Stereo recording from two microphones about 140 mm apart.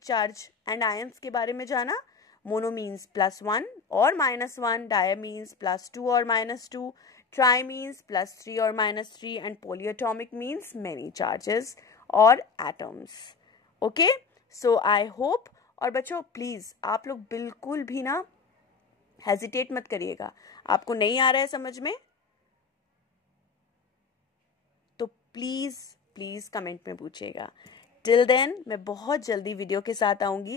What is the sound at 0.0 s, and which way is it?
A woman's voice, 25° left (ahead or behind).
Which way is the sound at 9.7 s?
20° left (ahead or behind).